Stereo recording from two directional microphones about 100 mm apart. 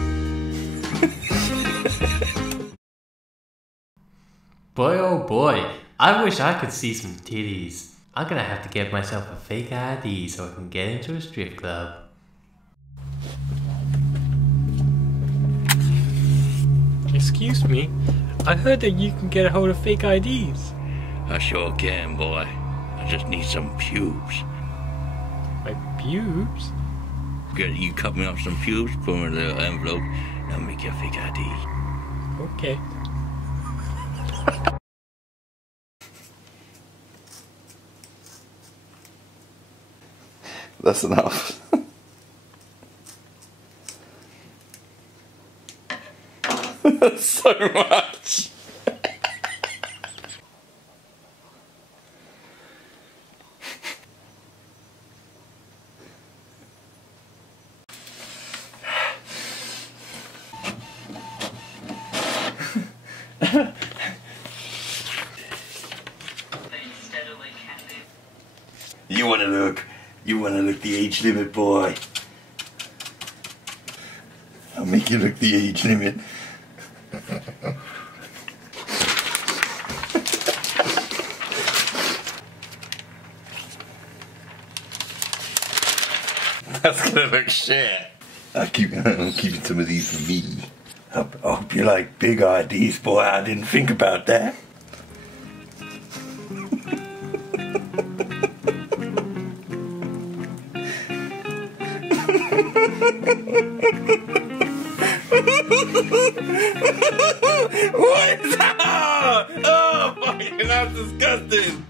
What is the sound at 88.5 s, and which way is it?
Speech, 10° right (ahead or behind).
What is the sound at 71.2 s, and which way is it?
Speech, 15° left (ahead or behind).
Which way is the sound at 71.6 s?
5° left (ahead or behind).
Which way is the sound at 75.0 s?
20° right (ahead or behind).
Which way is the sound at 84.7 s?
40° right (ahead or behind).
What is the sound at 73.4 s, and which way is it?
Typewriter, 5° left (ahead or behind).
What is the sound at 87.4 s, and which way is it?
Speech, 40° right (ahead or behind).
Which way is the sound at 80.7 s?
40° right (ahead or behind).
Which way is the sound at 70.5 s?
Centre (ahead or behind).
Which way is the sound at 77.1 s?
Centre (ahead or behind).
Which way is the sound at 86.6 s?
15° right (ahead or behind).